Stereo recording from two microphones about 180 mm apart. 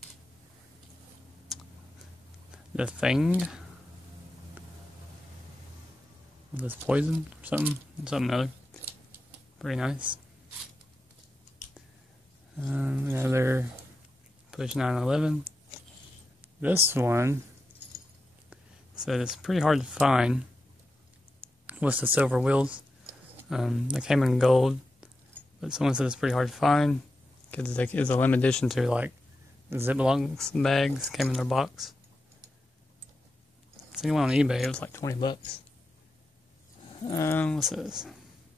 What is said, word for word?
The thing. This poison or something. Something other. Pretty nice. Um, another push nine eleven. This one. So it's pretty hard to find. What's the silver wheels? Um, they came in gold, but someone said it's pretty hard to find because it's a limited edition to like Ziploc bags came in their box. So anyone on eBay, it was like twenty bucks. Um, what's this?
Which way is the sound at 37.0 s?
15° left (ahead or behind).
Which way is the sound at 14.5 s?
5° right (ahead or behind).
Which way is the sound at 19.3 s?
Centre (ahead or behind).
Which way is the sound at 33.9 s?
Centre (ahead or behind).